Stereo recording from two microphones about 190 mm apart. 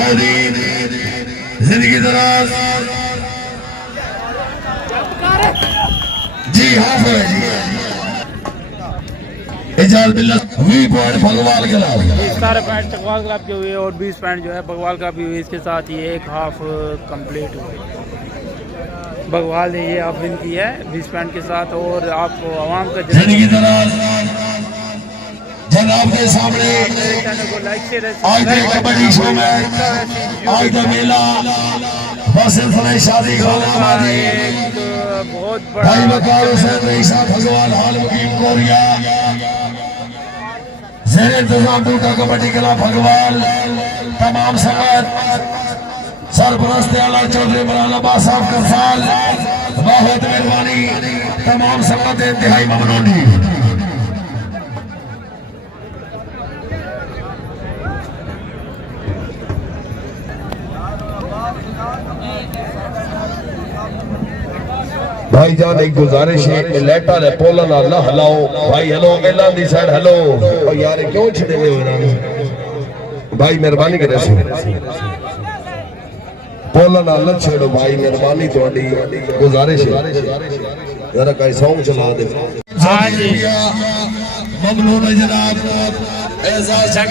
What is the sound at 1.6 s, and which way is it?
Mantra, 55° right (ahead or behind).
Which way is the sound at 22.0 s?
10° right (ahead or behind).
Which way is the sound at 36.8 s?
55° left (ahead or behind).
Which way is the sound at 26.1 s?
55° right (ahead or behind).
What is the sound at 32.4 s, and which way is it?
Speech, 45° left (ahead or behind).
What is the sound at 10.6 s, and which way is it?
A man's voice, 55° left (ahead or behind).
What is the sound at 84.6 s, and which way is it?
A man's voice, 45° left (ahead or behind).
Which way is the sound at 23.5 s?
55° right (ahead or behind).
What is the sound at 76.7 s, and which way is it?
A man's voice, 35° left (ahead or behind).